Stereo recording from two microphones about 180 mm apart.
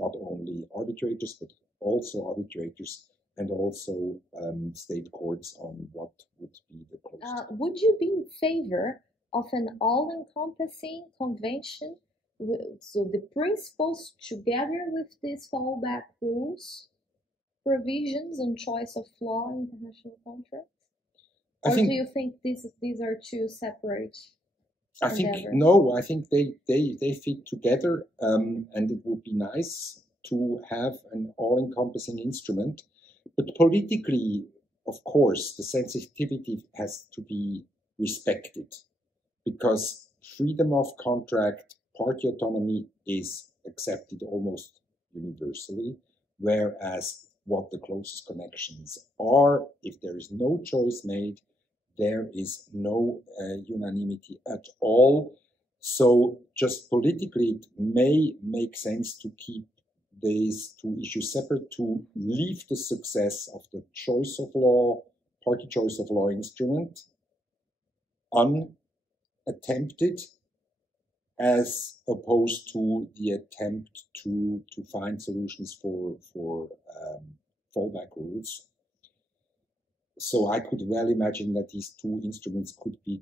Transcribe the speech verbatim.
not only arbitrators, but also arbitrators and also um, state courts on what would be the closest. Uh, would you be in favor of an all-encompassing convention, so the principles together with these fallback rules, provisions on choice of law in international contracts? Or think, do you think these these are two separate I endeavors? think no. I think they they they fit together, um, and it would be nice to have an all-encompassing instrument. But politically, of course, the sensitivity has to be respected, because freedom of contract, party autonomy is accepted almost universally, whereas what the closest connections are, if there is no choice made, there is no uh, unanimity at all. So just politically, it may make sense to keep these two issues separate, to leave the success of the choice of law, party choice of law instrument unattempted, as opposed to the attempt to, to find solutions for, for um, fallback rules. So I could well imagine that these two instruments could be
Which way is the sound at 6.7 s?
10° left (ahead or behind).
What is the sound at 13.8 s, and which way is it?
Speech, centre (ahead or behind).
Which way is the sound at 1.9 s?
10° left (ahead or behind).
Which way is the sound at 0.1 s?
10° left (ahead or behind).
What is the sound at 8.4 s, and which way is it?
Speech, 30° left (ahead or behind).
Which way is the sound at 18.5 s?
30° left (ahead or behind).